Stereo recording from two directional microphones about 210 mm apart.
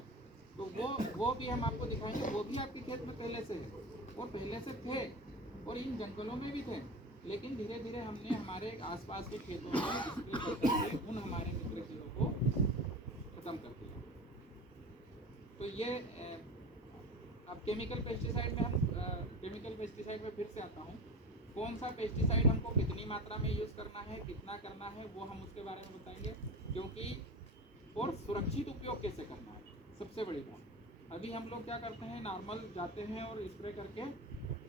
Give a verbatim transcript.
तो वो वो भी हम आपको दिखाएंगे, वो भी आपके खेत में पहले से है और पहले से थे और इन जंगलों में भी थे, लेकिन धीरे धीरे हमने हमारे आसपास के खेतों में डिस्प्ले कर करके उन हमारे मित्र कीड़ों को ख़त्म कर दिया। तो ये अब केमिकल पेस्टिसाइड में हम केमिकल पेस्टिसाइड में फिर से आता हूँ, कौन सा पेस्टिसाइड हमको कितनी मात्रा में यूज़ करना है, कितना करना है, वो हम उसके बारे में बताएंगे, क्योंकि और सुरक्षित उपयोग कैसे करना है सबसे बड़ी बात। अभी हम लोग क्या करते हैं, नॉर्मल जाते हैं और स्प्रे करके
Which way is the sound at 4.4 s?
25° left (ahead or behind).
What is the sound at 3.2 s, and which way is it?
Speech, 25° left (ahead or behind).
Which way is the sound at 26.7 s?
30° left (ahead or behind).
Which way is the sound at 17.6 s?
30° left (ahead or behind).